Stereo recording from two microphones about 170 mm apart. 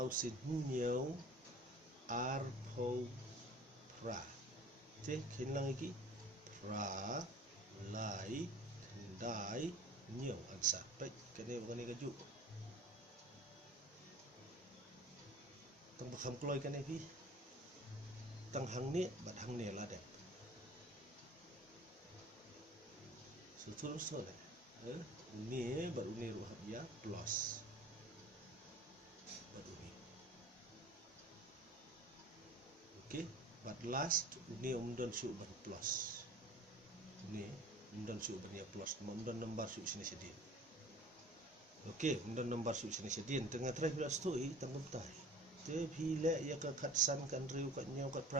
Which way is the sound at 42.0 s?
45° right (ahead or behind).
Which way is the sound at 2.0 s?
50° right (ahead or behind).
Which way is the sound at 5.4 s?
50° right (ahead or behind).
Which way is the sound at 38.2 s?
55° right (ahead or behind).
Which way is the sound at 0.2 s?
55° right (ahead or behind).